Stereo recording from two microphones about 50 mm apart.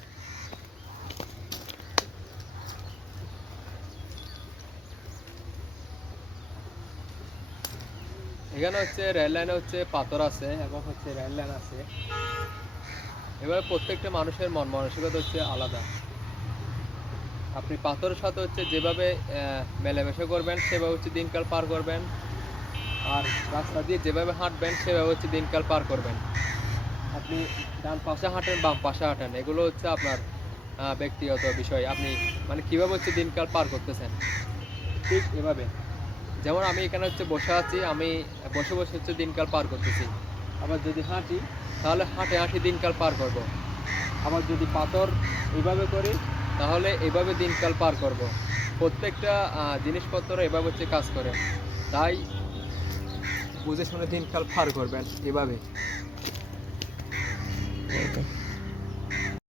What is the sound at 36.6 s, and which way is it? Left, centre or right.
Speech, centre.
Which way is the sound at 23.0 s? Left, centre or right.
Centre.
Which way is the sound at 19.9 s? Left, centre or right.
Centre.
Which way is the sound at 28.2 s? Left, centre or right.
Centre.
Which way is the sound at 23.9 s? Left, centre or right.
Centre.